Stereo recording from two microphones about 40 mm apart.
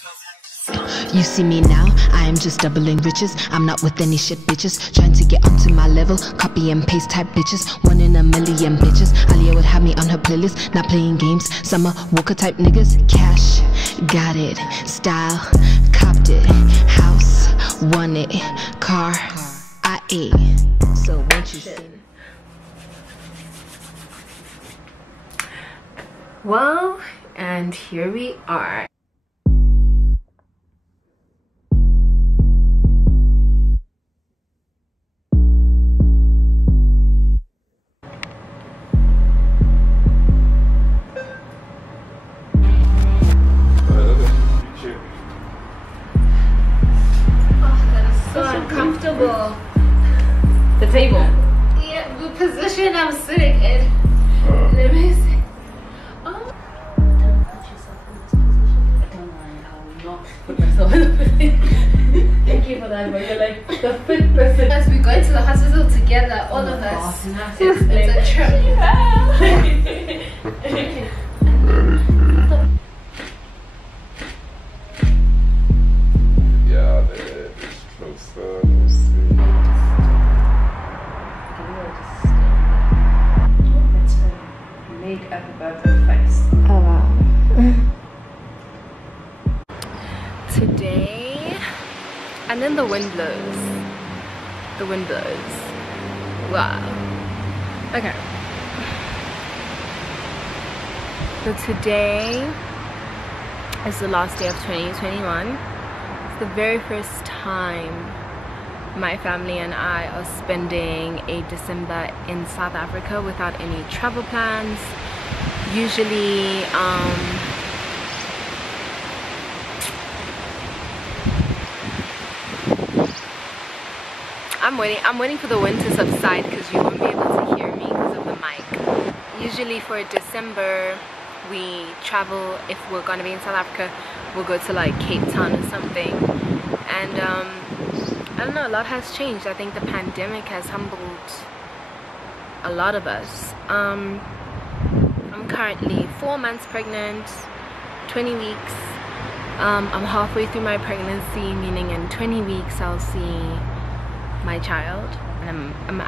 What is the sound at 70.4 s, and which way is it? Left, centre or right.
Music, centre.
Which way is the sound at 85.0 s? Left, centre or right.
Centre.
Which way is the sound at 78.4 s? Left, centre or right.
Centre.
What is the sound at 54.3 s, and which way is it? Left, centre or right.
Music, centre.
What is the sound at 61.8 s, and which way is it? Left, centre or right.
Speech, centre.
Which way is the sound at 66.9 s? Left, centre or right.
Centre.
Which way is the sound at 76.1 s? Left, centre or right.
Right.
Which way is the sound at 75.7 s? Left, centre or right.
Right.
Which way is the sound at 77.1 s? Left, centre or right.
Centre.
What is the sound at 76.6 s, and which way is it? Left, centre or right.
Music, centre.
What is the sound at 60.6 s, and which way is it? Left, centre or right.
Music, centre.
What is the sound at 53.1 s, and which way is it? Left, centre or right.
Speech, centre.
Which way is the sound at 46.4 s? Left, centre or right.
Centre.